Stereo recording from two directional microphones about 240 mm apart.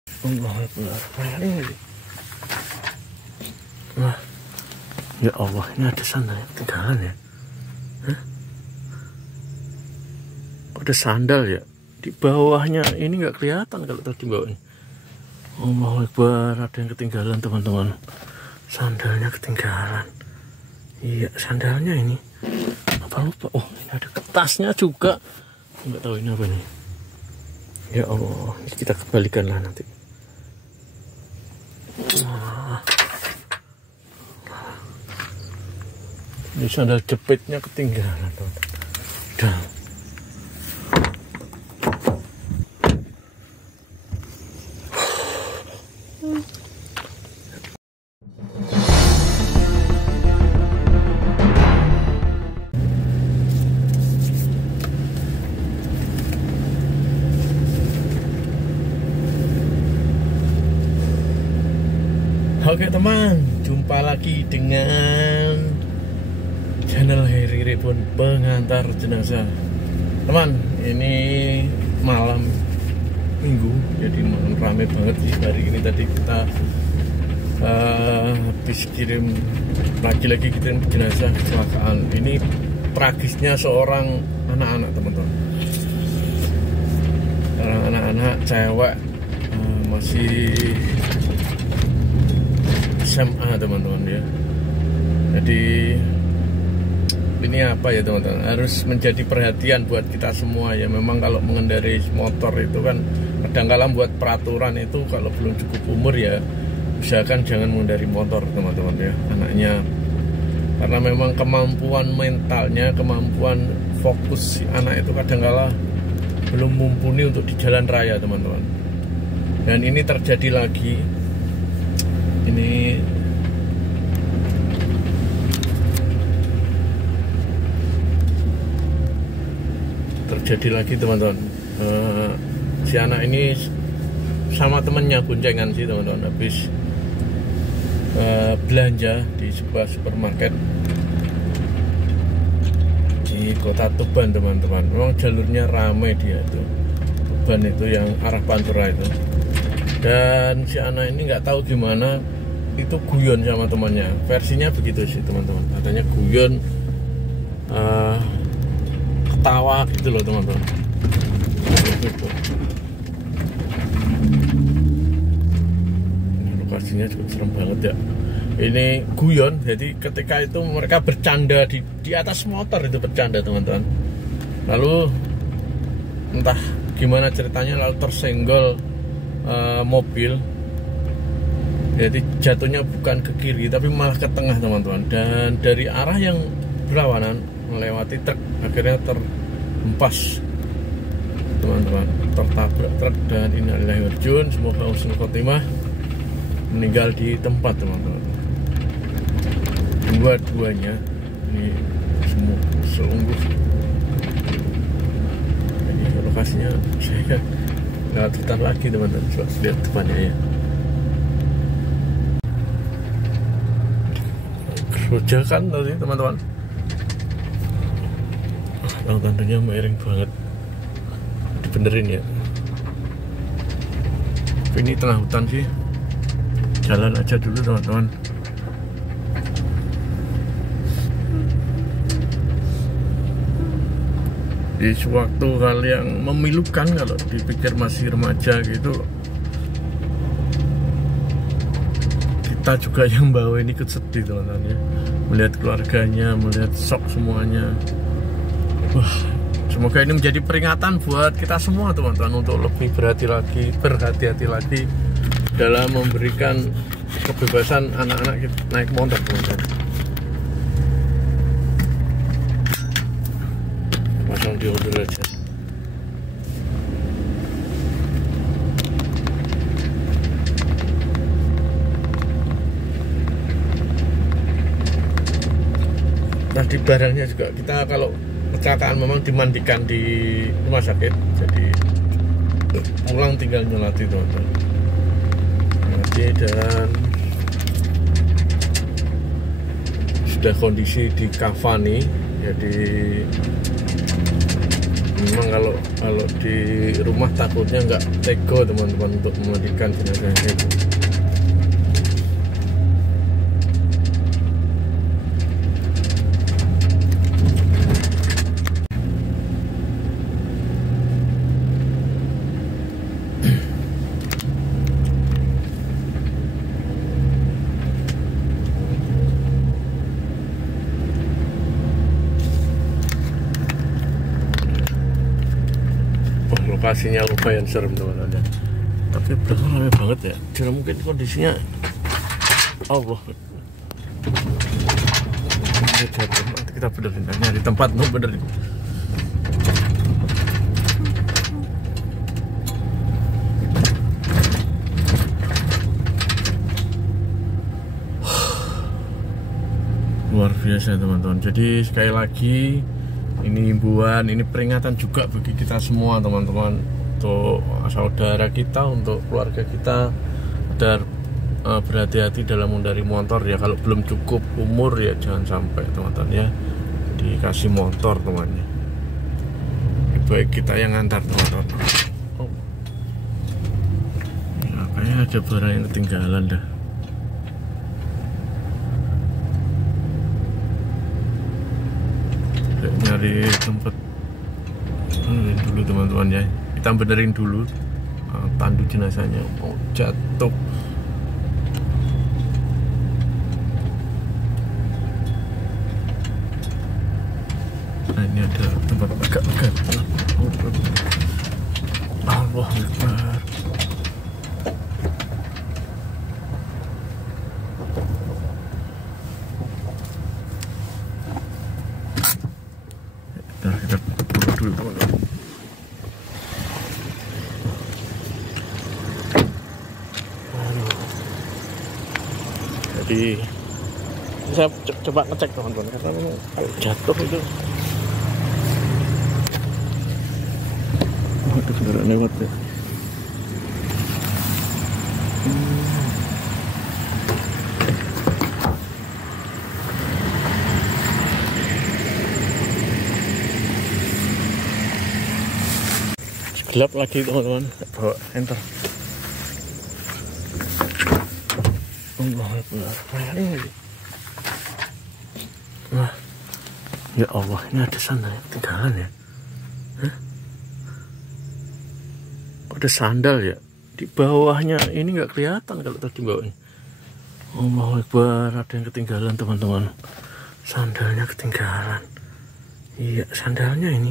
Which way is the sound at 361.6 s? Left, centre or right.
Right.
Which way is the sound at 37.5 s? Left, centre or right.
Centre.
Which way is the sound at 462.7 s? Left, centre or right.
Centre.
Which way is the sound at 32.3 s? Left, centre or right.
Centre.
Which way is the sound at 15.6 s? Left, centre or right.
Right.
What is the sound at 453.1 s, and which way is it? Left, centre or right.
Speech, centre.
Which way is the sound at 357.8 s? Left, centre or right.
Right.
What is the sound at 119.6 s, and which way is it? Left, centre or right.
Speech, centre.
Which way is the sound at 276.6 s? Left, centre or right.
Centre.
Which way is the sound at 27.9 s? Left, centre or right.
Centre.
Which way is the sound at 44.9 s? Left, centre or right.
Centre.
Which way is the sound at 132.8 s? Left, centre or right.
Centre.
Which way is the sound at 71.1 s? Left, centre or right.
Centre.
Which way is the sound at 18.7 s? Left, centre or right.
Centre.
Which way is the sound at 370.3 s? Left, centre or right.
Right.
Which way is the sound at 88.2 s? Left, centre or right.
Centre.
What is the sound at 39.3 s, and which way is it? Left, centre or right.
Speech, centre.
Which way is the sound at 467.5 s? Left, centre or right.
Right.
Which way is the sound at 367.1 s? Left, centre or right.
Right.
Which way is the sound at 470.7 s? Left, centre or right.
Centre.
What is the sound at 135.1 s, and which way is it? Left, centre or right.
Speech, centre.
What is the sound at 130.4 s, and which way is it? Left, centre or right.
Speech, centre.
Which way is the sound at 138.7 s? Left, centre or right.
Centre.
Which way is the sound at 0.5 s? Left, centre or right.
Centre.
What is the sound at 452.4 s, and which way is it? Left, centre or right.
Speech, centre.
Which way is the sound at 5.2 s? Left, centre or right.
Centre.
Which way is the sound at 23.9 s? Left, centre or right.
Right.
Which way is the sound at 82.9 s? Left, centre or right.
Centre.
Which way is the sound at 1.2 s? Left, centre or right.
Centre.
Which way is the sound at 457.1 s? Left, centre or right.
Centre.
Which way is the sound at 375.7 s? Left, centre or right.
Right.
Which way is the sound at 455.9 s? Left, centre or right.
Centre.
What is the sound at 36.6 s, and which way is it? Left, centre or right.
Speech, right.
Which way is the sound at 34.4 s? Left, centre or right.
Centre.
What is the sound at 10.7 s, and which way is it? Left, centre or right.
Speech, centre.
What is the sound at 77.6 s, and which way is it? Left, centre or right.
Speech, centre.